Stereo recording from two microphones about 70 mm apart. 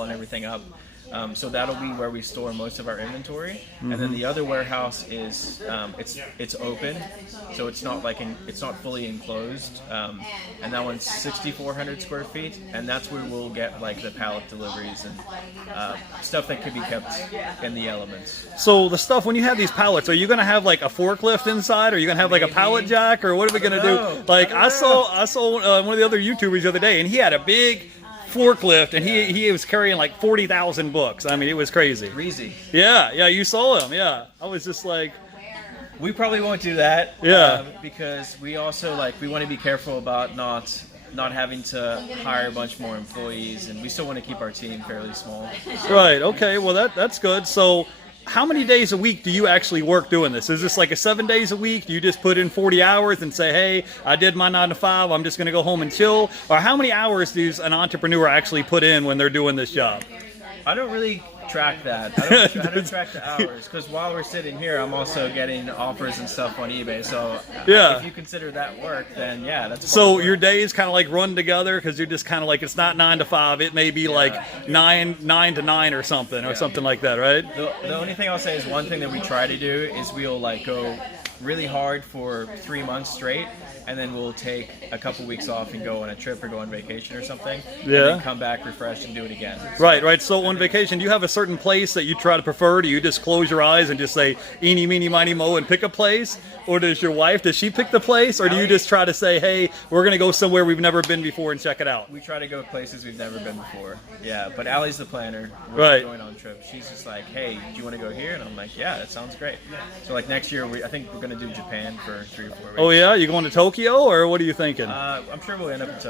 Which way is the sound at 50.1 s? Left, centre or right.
Left.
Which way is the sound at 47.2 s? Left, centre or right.
Left.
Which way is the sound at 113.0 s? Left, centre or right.
Left.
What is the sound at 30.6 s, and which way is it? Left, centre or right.
Speech, left.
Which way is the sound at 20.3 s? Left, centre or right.
Left.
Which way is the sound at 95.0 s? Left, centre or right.
Left.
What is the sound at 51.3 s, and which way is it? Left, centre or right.
A man's voice, left.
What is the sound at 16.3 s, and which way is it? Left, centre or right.
A man's voice, left.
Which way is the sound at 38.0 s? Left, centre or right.
Left.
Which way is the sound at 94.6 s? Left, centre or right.
Left.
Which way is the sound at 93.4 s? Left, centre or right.
Left.